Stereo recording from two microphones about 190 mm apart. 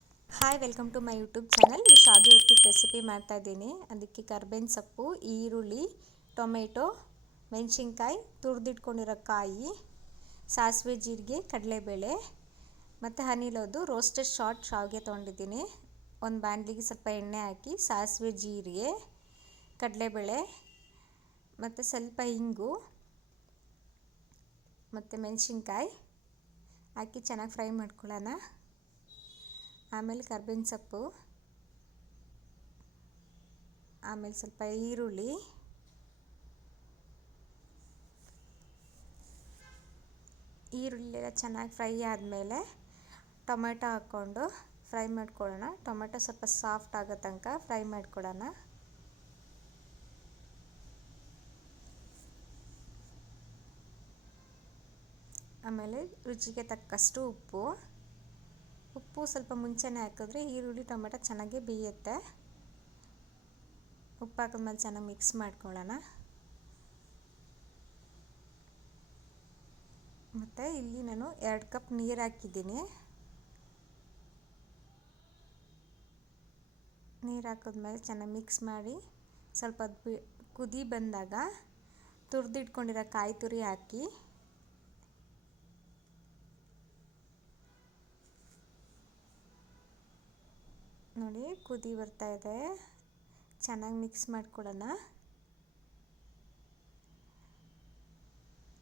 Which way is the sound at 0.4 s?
35° right (ahead or behind).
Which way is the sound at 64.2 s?
25° right (ahead or behind).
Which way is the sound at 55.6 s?
20° right (ahead or behind).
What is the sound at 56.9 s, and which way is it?
A woman's voice, 25° right (ahead or behind).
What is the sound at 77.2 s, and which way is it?
A woman's voice, 15° right (ahead or behind).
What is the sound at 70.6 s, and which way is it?
A woman's voice, 30° right (ahead or behind).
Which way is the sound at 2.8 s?
30° right (ahead or behind).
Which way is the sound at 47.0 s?
10° right (ahead or behind).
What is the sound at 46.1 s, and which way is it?
A woman's voice, 25° right (ahead or behind).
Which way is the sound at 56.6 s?
15° right (ahead or behind).